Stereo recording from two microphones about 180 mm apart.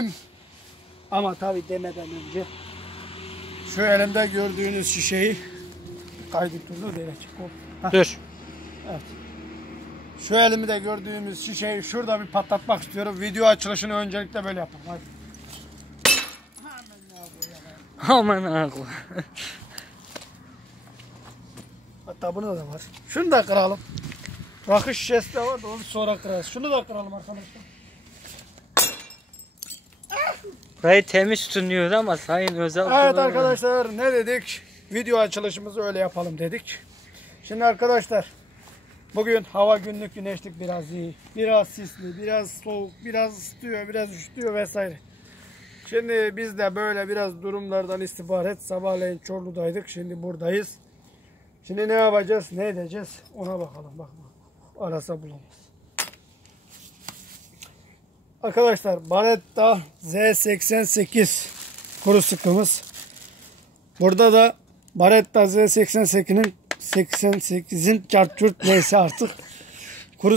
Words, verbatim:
Ama tabii demeden önce şu elimde gördüğünüz şişeyi kaydı turnu verecek. Dur. Evet. Şu elimde gördüğümüz şişeyi şurada bir patlatmak istiyorum. Video açılışını öncelikle böyle yapalım. Hadi. Aman ağabey. Hatta bunda da var. Şunu da kıralım. Rakı şişesi de var da onu sonra kırarız. Şunu da kıralım arkadaşlar. Burayı temiz tutuyor ama sayın özel. Evet arkadaşlar ne dedik? Video açılışımızı öyle yapalım dedik. Şimdi arkadaşlar bugün hava günlük güneşlik biraz iyi. Biraz sisli, biraz soğuk, biraz ısıtıyor, biraz üşütüyor vesaire. Şimdi biz de böyle biraz durumlardan istihbaret sabahleyin Çorlu'daydık. Şimdi buradayız. Şimdi ne yapacağız, ne edeceğiz ona bakalım. Bak, bak. Arasa bulamaz. Arkadaşlar Baretta Z seksen sekiz kuru sıkımız. Burada da Baretta Z seksen sekizin seksen sekizin çarçurt neyse artık kuru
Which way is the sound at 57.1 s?
45° right (ahead or behind).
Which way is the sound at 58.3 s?
15° right (ahead or behind).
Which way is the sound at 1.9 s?
35° left (ahead or behind).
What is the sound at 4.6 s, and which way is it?
A man's voice, 45° right (ahead or behind).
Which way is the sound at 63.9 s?
55° right (ahead or behind).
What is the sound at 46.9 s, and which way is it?
Speech, 10° right (ahead or behind).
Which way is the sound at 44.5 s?
10° left (ahead or behind).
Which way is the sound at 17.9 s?
Centre (ahead or behind).